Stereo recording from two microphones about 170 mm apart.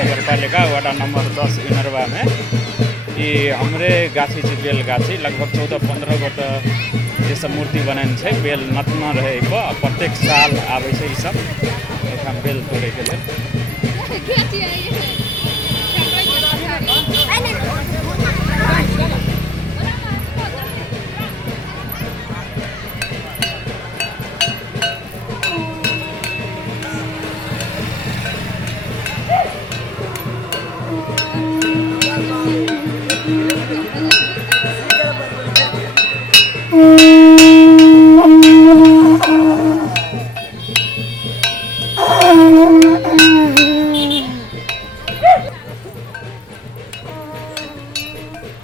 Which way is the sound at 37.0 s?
55° left (ahead or behind).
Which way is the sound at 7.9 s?
5° left (ahead or behind).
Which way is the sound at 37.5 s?
40° left (ahead or behind).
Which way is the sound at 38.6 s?
25° left (ahead or behind).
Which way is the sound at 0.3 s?
5° left (ahead or behind).